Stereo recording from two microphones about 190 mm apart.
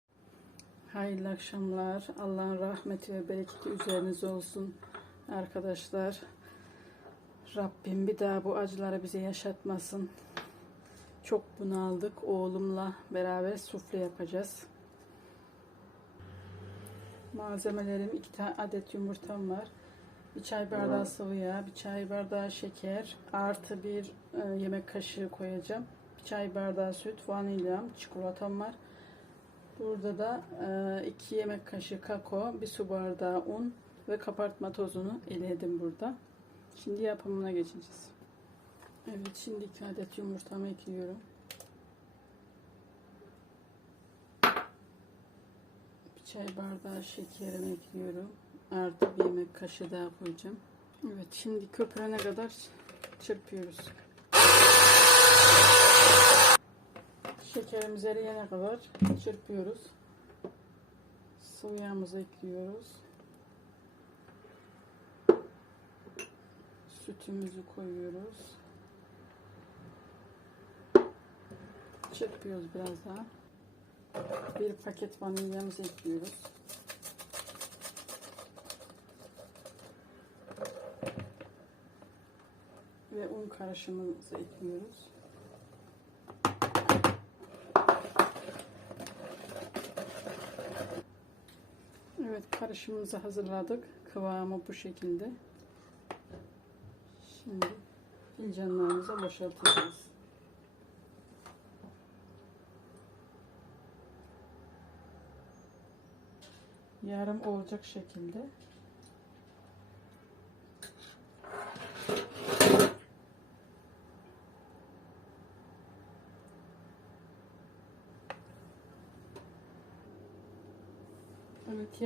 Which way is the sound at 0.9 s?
5° right (ahead or behind).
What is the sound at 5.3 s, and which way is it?
Speech, centre (ahead or behind).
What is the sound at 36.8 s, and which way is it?
Speech, centre (ahead or behind).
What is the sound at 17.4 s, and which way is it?
Speech, 10° right (ahead or behind).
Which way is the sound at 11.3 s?
5° left (ahead or behind).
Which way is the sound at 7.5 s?
Centre (ahead or behind).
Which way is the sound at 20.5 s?
20° right (ahead or behind).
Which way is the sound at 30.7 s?
10° right (ahead or behind).